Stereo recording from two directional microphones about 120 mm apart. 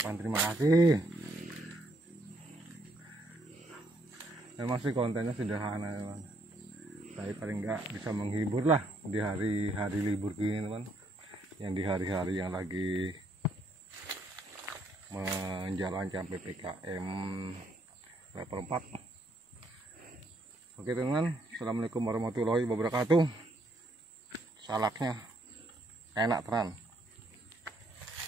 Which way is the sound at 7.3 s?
20° right (ahead or behind).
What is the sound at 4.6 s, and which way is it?
Speech, 40° right (ahead or behind).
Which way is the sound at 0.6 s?
25° right (ahead or behind).